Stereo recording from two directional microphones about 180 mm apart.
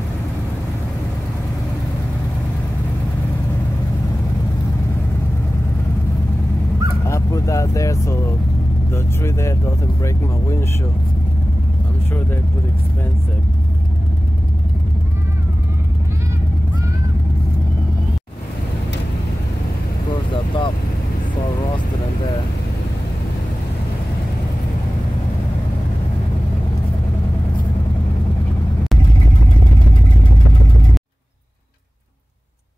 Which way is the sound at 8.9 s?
15° left (ahead or behind).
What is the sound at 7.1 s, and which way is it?
Vehicle, 15° left (ahead or behind).